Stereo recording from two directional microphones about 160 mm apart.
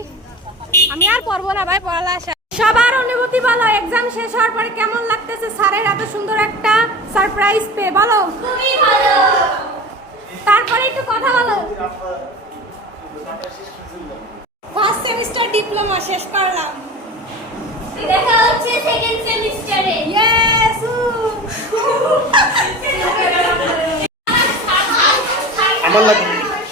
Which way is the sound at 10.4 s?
10° right (ahead or behind).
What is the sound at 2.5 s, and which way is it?
A woman's voice, 5° right (ahead or behind).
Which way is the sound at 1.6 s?
25° right (ahead or behind).